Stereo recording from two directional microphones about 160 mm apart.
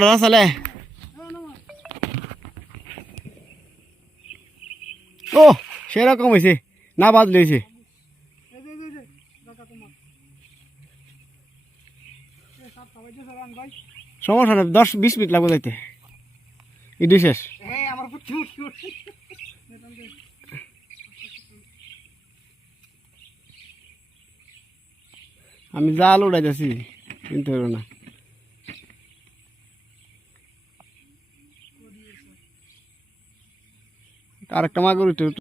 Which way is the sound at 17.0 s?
15° left (ahead or behind).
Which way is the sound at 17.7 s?
45° left (ahead or behind).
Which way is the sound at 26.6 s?
45° right (ahead or behind).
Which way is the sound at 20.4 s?
15° left (ahead or behind).